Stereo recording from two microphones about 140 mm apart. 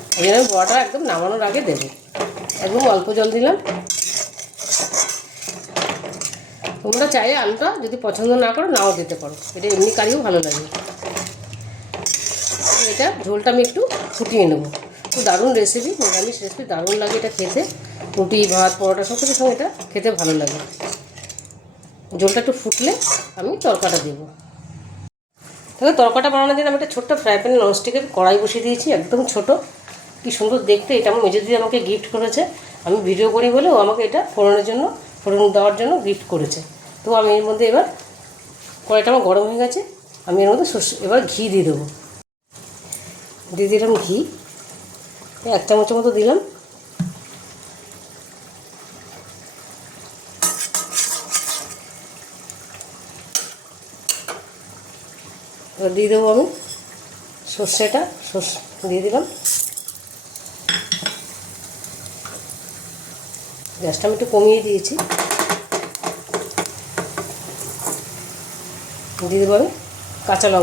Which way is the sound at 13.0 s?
20° left (ahead or behind).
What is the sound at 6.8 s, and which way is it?
Speech, 20° left (ahead or behind).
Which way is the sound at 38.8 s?
30° left (ahead or behind).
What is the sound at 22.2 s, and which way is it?
Speech, 20° left (ahead or behind).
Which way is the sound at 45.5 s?
25° left (ahead or behind).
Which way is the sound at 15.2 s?
20° left (ahead or behind).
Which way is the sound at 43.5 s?
25° left (ahead or behind).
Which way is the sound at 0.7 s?
20° left (ahead or behind).